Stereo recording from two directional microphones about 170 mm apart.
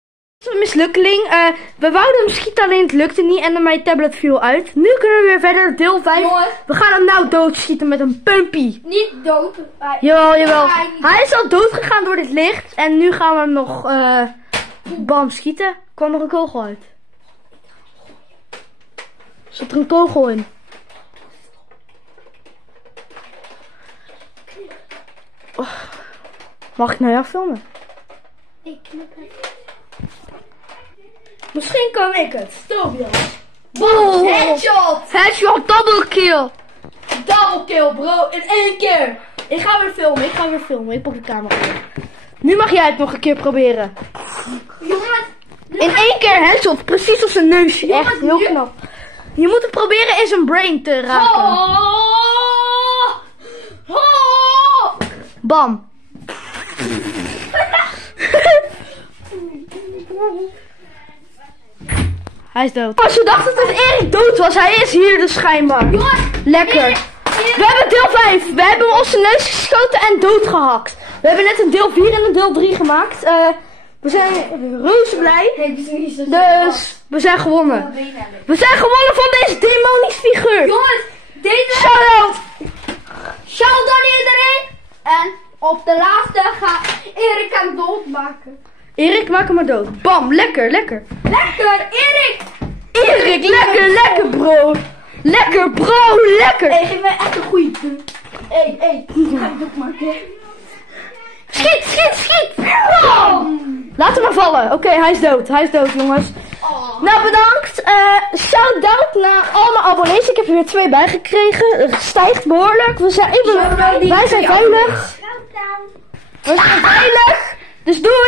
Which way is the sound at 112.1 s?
15° right (ahead or behind).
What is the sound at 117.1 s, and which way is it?
Speech, 20° right (ahead or behind).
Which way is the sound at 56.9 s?
5° left (ahead or behind).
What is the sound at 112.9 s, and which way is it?
A woman's voice, 25° left (ahead or behind).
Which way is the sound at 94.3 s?
15° left (ahead or behind).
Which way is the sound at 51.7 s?
35° left (ahead or behind).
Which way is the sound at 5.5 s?
15° right (ahead or behind).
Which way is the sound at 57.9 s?
Centre (ahead or behind).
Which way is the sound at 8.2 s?
10° left (ahead or behind).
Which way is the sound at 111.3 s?
55° right (ahead or behind).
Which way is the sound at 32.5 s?
35° left (ahead or behind).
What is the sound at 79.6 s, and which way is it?
Speech, 20° right (ahead or behind).